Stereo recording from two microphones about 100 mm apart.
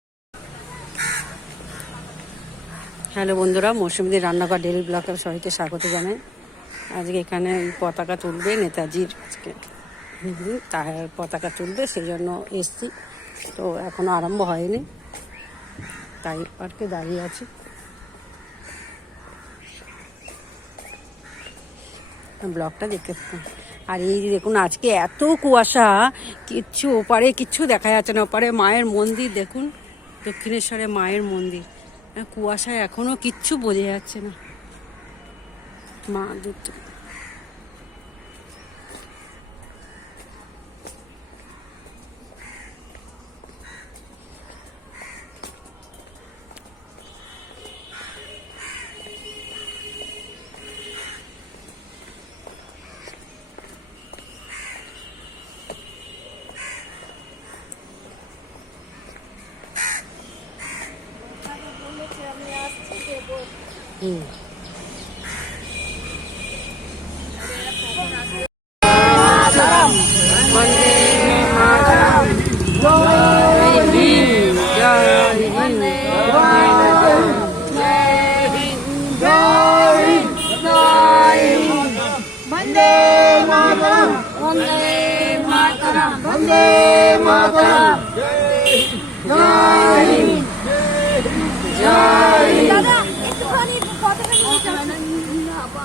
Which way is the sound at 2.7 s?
15° right (ahead or behind).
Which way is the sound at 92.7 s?
30° right (ahead or behind).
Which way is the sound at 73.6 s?
Centre (ahead or behind).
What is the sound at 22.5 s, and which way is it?
Speech, 25° right (ahead or behind).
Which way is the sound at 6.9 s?
Centre (ahead or behind).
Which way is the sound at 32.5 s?
90° left.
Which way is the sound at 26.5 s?
15° left (ahead or behind).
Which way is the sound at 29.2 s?
75° left (ahead or behind).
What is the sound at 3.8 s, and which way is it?
Speech, 30° right (ahead or behind).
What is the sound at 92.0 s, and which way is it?
Choir, 15° right (ahead or behind).